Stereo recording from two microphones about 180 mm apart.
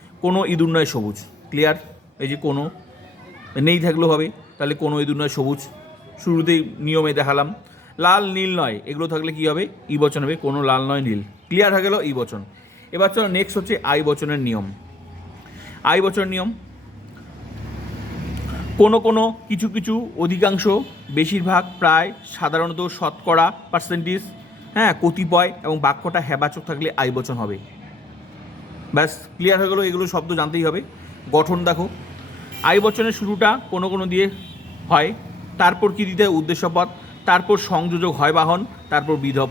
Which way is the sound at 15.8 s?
10° left (ahead or behind).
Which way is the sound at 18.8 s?
5° left (ahead or behind).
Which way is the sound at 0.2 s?
10° left (ahead or behind).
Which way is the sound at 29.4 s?
20° left (ahead or behind).